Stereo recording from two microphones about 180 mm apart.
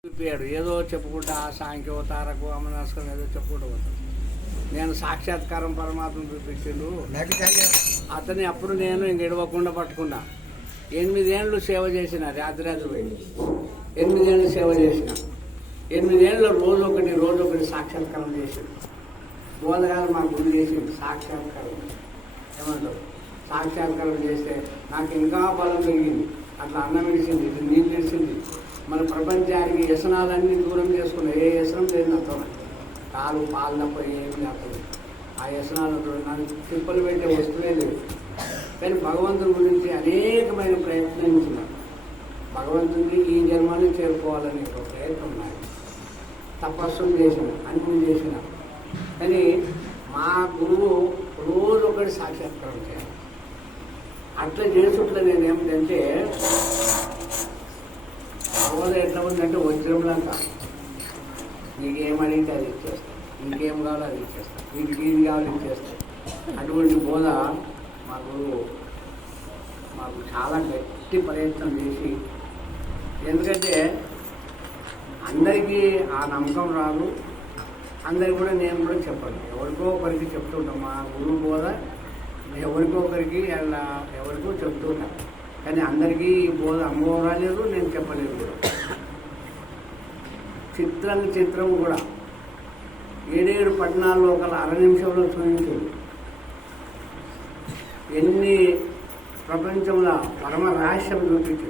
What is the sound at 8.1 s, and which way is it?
A man's voice, 10° right (ahead or behind).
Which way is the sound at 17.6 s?
15° right (ahead or behind).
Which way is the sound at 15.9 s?
10° right (ahead or behind).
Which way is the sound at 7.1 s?
50° right (ahead or behind).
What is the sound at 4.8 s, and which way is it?
A man's voice, 10° right (ahead or behind).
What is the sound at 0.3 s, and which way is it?
A man's voice, 5° right (ahead or behind).